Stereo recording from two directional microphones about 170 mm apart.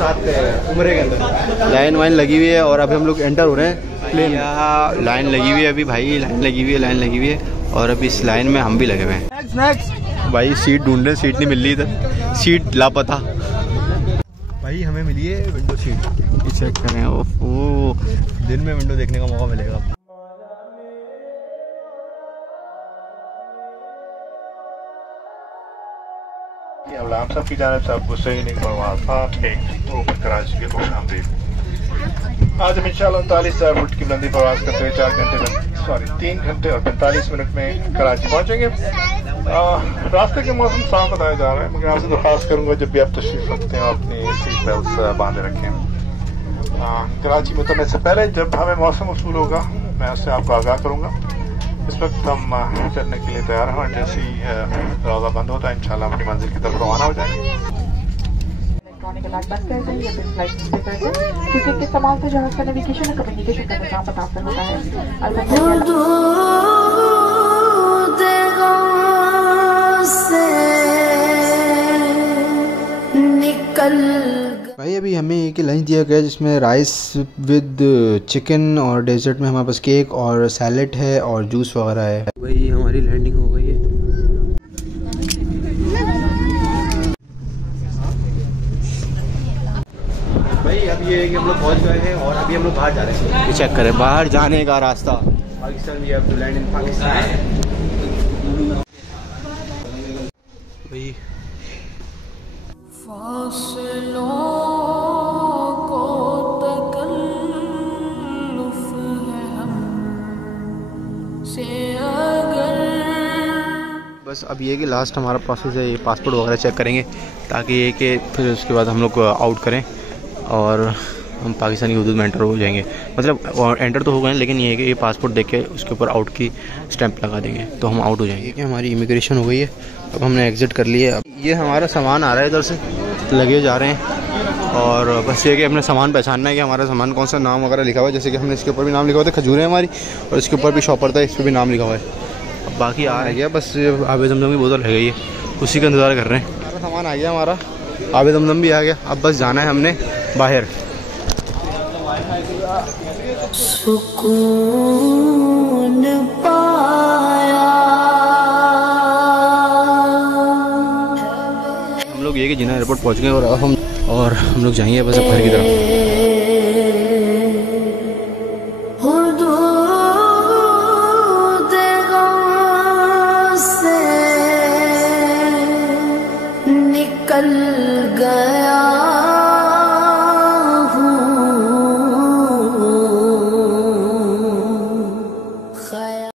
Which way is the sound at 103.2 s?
Centre (ahead or behind).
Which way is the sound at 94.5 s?
45° right (ahead or behind).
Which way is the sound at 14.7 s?
10° left (ahead or behind).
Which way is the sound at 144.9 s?
5° right (ahead or behind).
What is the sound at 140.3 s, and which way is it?
A man's voice, centre (ahead or behind).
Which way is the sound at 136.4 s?
55° right (ahead or behind).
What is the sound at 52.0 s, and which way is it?
Speech, 10° left (ahead or behind).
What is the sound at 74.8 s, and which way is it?
Music, 20° left (ahead or behind).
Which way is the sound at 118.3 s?
30° left (ahead or behind).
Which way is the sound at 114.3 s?
15° left (ahead or behind).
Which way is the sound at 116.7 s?
Centre (ahead or behind).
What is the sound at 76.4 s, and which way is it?
Speech, 30° left (ahead or behind).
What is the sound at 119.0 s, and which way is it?
Speech, 5° left (ahead or behind).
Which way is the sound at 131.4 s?
5° right (ahead or behind).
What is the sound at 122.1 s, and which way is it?
Speech, 10° left (ahead or behind).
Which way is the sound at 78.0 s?
5° left (ahead or behind).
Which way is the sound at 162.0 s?
Centre (ahead or behind).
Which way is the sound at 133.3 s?
25° left (ahead or behind).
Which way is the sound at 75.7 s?
5° left (ahead or behind).